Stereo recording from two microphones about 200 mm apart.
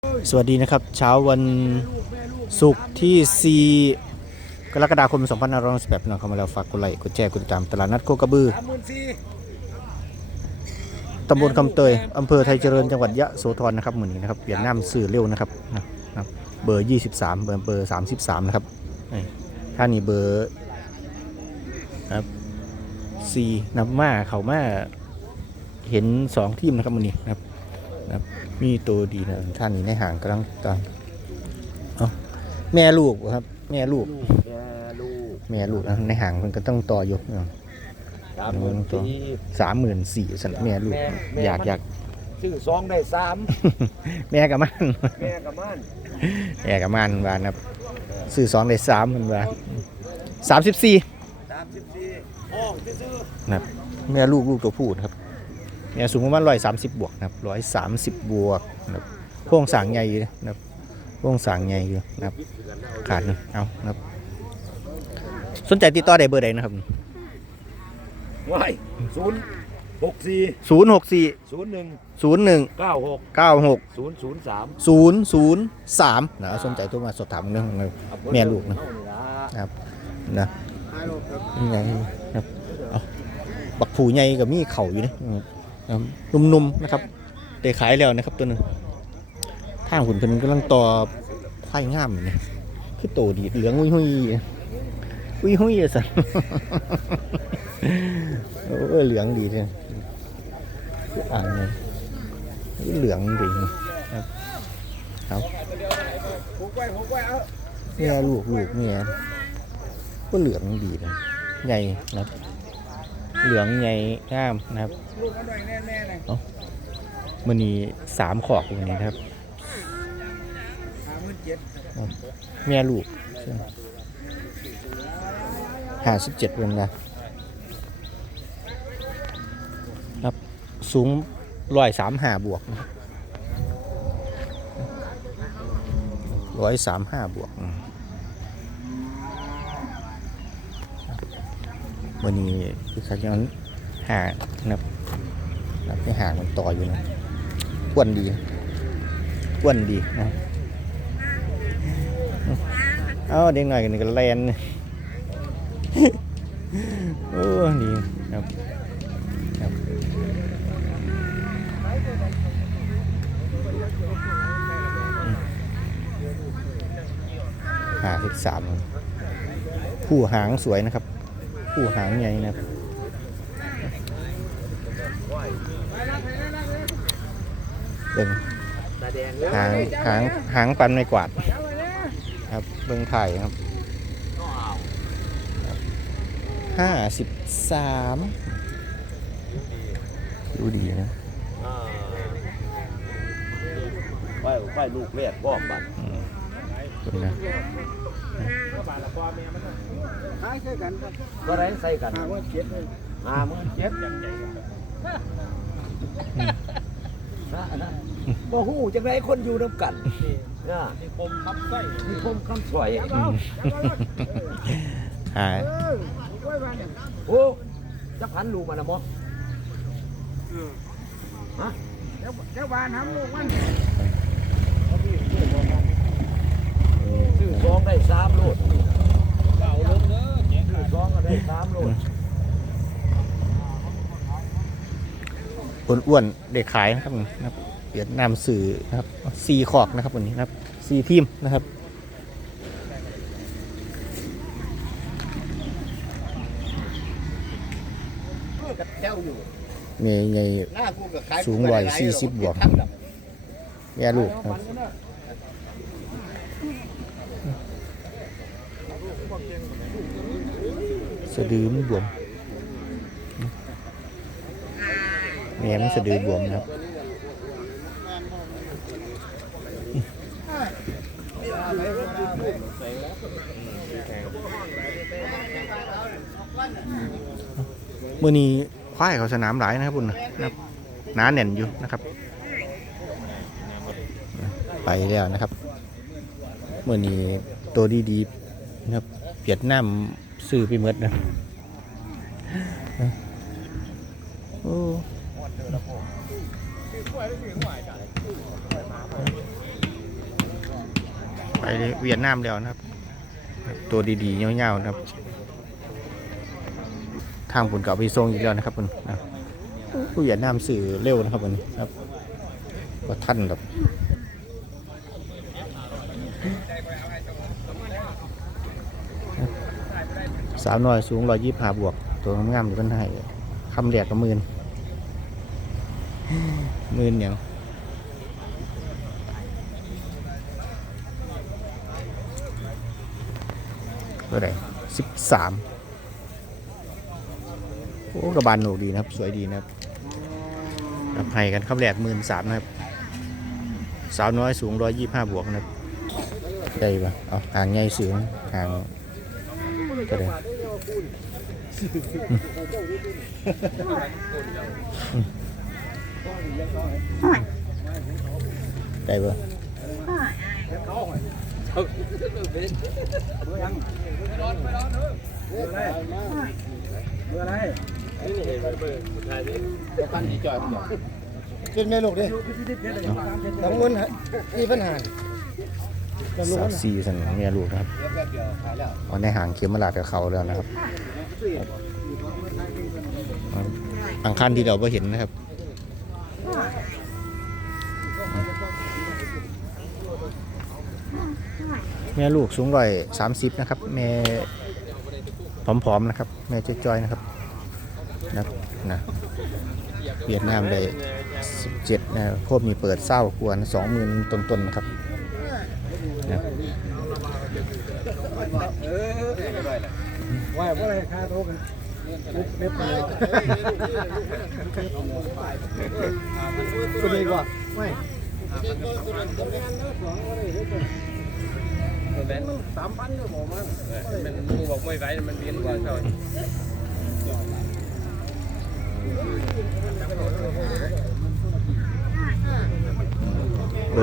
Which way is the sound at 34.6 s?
25° left (ahead or behind).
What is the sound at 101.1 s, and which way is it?
Speech, 25° left (ahead or behind).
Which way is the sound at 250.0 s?
20° left (ahead or behind).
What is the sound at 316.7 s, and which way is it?
Vehicle, 60° left (ahead or behind).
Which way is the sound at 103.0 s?
15° left (ahead or behind).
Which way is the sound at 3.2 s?
65° left (ahead or behind).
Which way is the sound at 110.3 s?
20° left (ahead or behind).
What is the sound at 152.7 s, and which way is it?
Speech, 10° left (ahead or behind).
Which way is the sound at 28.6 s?
35° left (ahead or behind).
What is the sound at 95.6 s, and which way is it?
Speech, centre (ahead or behind).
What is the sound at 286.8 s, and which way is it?
Speech, 25° left (ahead or behind).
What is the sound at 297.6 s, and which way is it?
Speech, 65° left (ahead or behind).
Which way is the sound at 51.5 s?
55° left (ahead or behind).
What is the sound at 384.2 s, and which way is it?
Speech, 30° left (ahead or behind).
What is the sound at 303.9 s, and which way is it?
Speech, 5° left (ahead or behind).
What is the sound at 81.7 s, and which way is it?
Speech, 15° left (ahead or behind).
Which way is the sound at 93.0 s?
40° left (ahead or behind).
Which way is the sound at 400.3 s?
30° left (ahead or behind).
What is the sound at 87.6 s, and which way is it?
Speech, 35° left (ahead or behind).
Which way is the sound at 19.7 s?
15° left (ahead or behind).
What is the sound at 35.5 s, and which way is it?
A man's voice, 20° left (ahead or behind).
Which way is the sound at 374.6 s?
50° left (ahead or behind).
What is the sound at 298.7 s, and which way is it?
Basketball bounce, 55° left (ahead or behind).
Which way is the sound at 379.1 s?
15° left (ahead or behind).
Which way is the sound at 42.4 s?
30° left (ahead or behind).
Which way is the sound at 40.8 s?
50° left (ahead or behind).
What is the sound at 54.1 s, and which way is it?
Speech, 15° left (ahead or behind).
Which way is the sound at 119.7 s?
10° left (ahead or behind).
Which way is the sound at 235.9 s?
20° left (ahead or behind).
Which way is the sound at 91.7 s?
25° left (ahead or behind).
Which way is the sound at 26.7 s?
30° left (ahead or behind).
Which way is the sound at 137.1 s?
20° left (ahead or behind).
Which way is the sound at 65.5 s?
10° left (ahead or behind).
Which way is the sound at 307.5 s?
10° left (ahead or behind).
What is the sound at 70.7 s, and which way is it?
Speech, 15° left (ahead or behind).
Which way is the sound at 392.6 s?
15° left (ahead or behind).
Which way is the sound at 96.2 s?
15° left (ahead or behind).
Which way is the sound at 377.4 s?
Centre (ahead or behind).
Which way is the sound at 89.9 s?
20° left (ahead or behind).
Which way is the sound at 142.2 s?
20° left (ahead or behind).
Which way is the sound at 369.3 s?
10° left (ahead or behind).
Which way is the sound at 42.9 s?
15° left (ahead or behind).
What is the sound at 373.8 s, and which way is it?
Speech, 60° left (ahead or behind).